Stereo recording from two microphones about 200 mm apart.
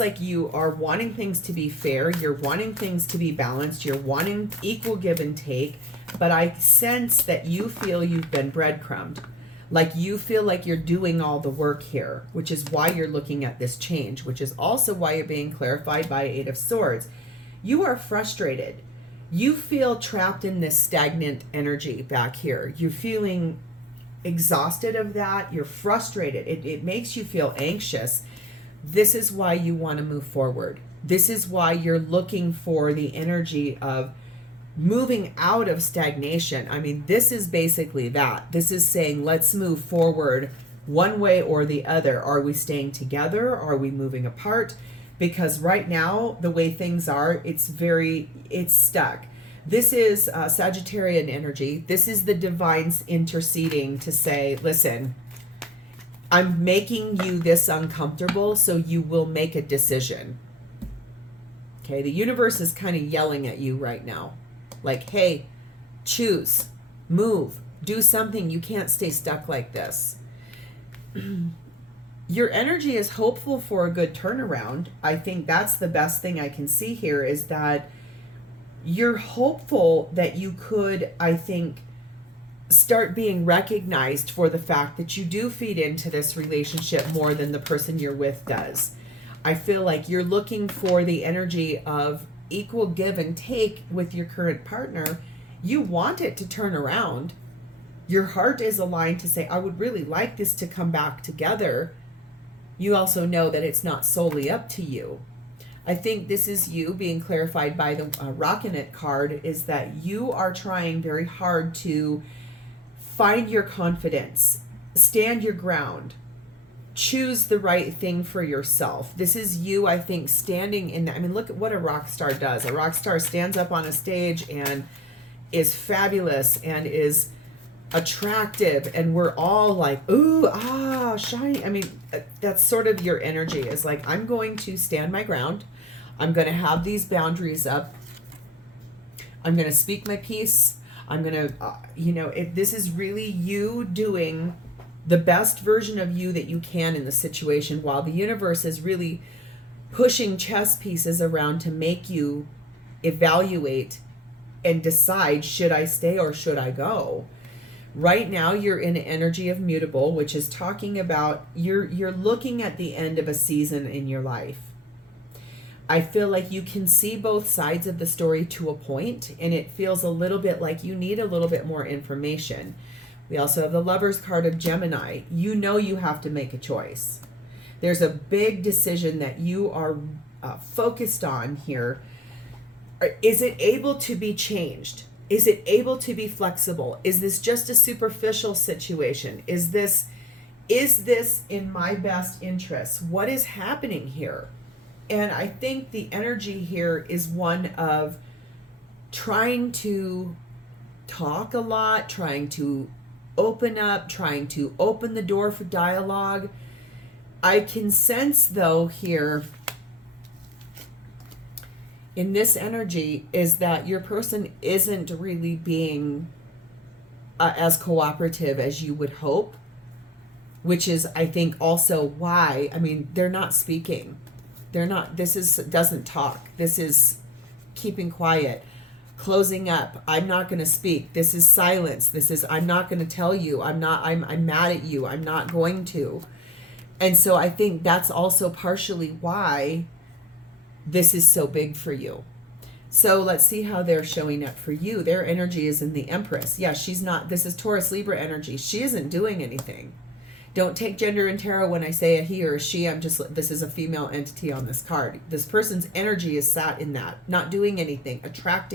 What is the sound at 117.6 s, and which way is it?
Speech, 30° left (ahead or behind).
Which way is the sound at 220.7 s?
30° left (ahead or behind).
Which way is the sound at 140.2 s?
30° left (ahead or behind).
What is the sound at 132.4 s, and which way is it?
Speech, 35° left (ahead or behind).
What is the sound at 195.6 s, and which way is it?
Speech, 35° left (ahead or behind).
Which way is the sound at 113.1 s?
30° left (ahead or behind).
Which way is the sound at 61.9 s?
30° left (ahead or behind).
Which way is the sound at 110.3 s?
25° left (ahead or behind).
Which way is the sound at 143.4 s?
40° left (ahead or behind).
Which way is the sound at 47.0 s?
25° left (ahead or behind).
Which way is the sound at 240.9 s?
30° left (ahead or behind).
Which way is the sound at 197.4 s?
30° left (ahead or behind).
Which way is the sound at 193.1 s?
35° left (ahead or behind).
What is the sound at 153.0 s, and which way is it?
Speech, 30° left (ahead or behind).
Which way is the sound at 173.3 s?
35° left (ahead or behind).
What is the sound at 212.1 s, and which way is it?
Speech, 30° left (ahead or behind).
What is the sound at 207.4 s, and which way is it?
Speech, 30° left (ahead or behind).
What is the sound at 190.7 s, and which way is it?
Speech, 35° left (ahead or behind).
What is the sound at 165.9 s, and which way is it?
Speech, 30° left (ahead or behind).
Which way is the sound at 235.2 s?
30° left (ahead or behind).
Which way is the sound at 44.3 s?
30° left (ahead or behind).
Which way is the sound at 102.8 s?
35° left (ahead or behind).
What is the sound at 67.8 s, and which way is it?
Speech, 30° left (ahead or behind).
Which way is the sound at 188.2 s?
35° left (ahead or behind).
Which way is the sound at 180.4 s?
25° left (ahead or behind).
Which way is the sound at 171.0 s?
35° left (ahead or behind).